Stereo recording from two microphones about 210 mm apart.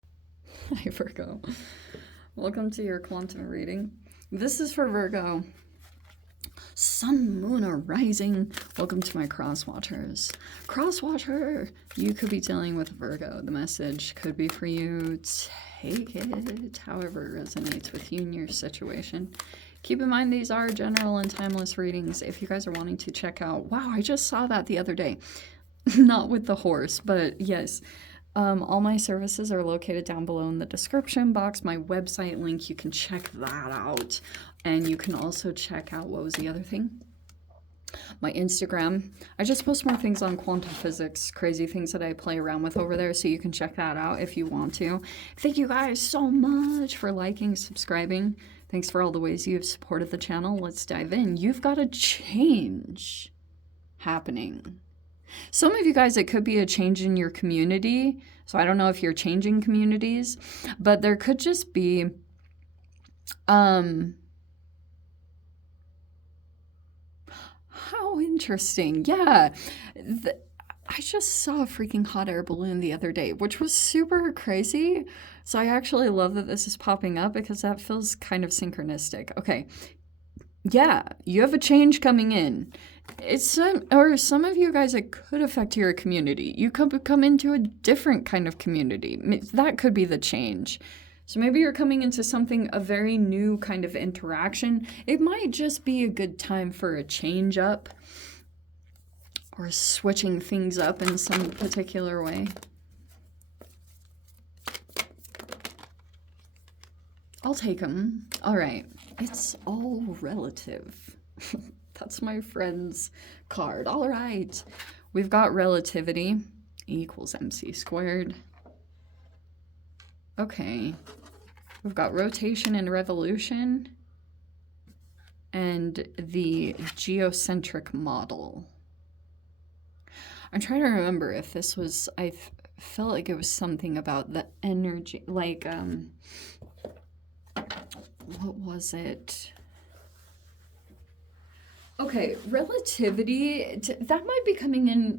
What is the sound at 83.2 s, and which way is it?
A woman's voice, 55° right (ahead or behind).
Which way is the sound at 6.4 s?
50° right (ahead or behind).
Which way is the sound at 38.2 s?
50° right (ahead or behind).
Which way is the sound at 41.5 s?
50° right (ahead or behind).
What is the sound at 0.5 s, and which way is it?
A woman's voice, 30° right (ahead or behind).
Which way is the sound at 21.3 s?
60° right (ahead or behind).